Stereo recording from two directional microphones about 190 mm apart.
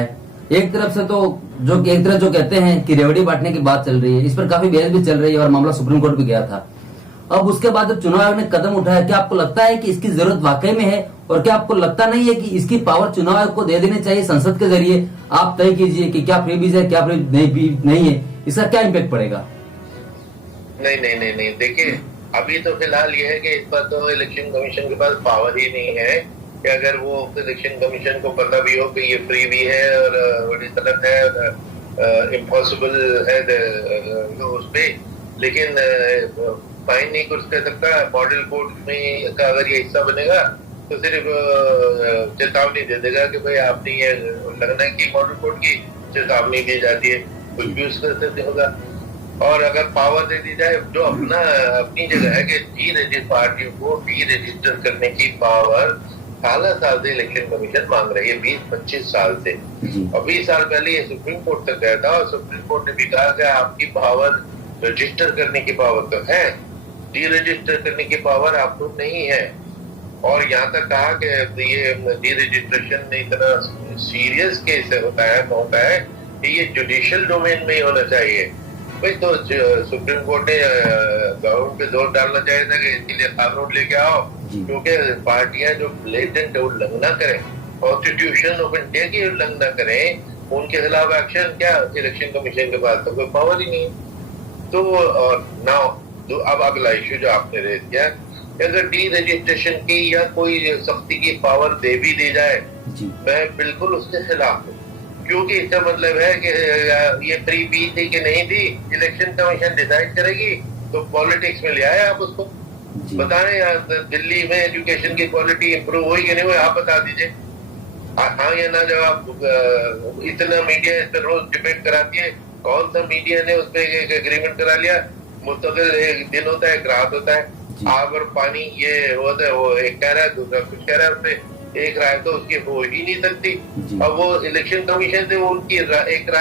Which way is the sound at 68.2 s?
45° right (ahead or behind).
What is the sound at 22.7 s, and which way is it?
A man's voice, 45° right (ahead or behind).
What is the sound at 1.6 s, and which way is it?
Speech, centre (ahead or behind).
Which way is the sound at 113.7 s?
45° right (ahead or behind).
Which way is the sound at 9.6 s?
Centre (ahead or behind).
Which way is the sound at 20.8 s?
45° right (ahead or behind).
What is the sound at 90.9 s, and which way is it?
A man's voice, 45° right (ahead or behind).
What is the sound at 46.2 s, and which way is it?
A man's voice, 45° right (ahead or behind).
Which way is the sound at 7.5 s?
Centre (ahead or behind).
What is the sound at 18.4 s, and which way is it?
Speech, centre (ahead or behind).